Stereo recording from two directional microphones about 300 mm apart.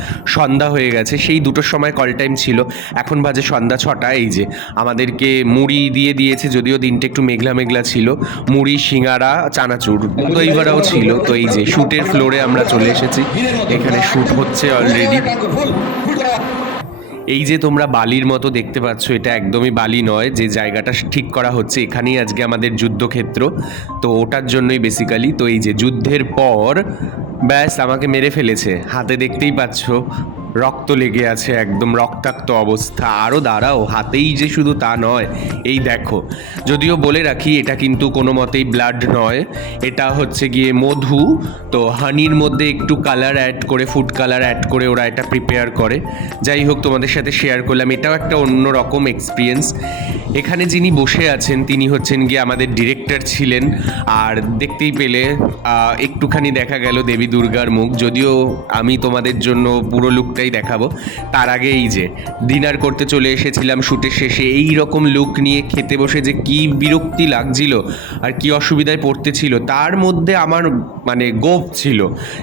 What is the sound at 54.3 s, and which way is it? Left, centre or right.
Speech, right.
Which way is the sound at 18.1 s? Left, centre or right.
Right.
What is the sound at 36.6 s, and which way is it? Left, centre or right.
Speech, right.